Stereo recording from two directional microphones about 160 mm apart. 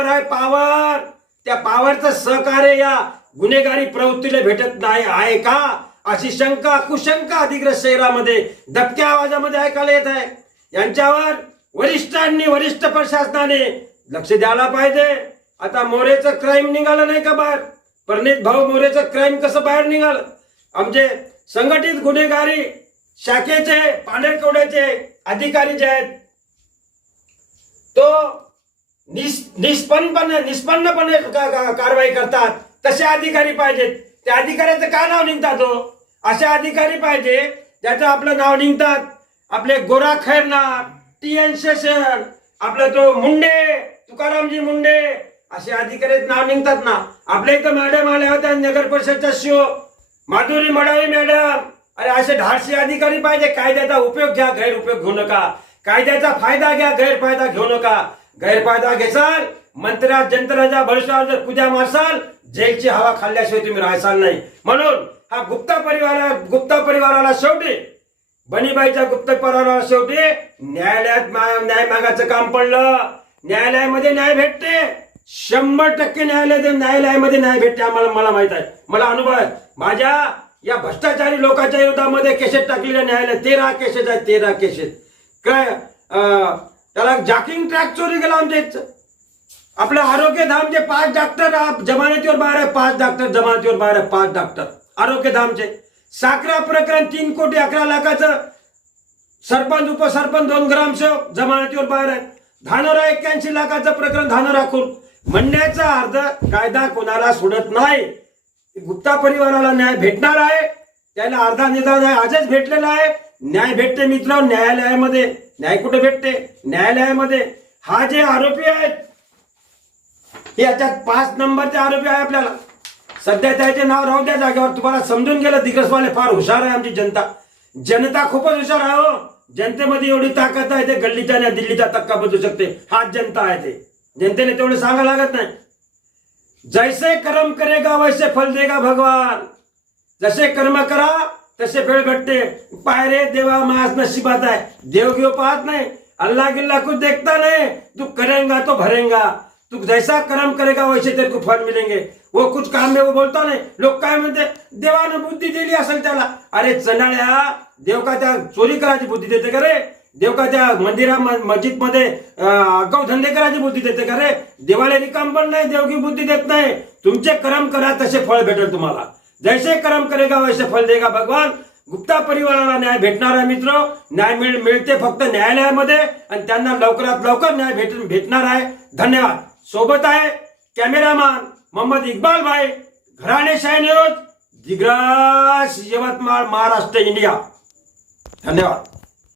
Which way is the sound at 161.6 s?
20° right (ahead or behind).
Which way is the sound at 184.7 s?
10° right (ahead or behind).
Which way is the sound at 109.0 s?
Centre (ahead or behind).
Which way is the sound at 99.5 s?
Centre (ahead or behind).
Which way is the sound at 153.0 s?
20° right (ahead or behind).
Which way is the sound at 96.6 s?
Centre (ahead or behind).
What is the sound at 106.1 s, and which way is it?
A man's voice, centre (ahead or behind).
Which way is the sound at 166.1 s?
20° right (ahead or behind).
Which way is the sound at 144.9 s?
20° right (ahead or behind).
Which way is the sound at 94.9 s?
Centre (ahead or behind).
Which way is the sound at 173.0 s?
15° right (ahead or behind).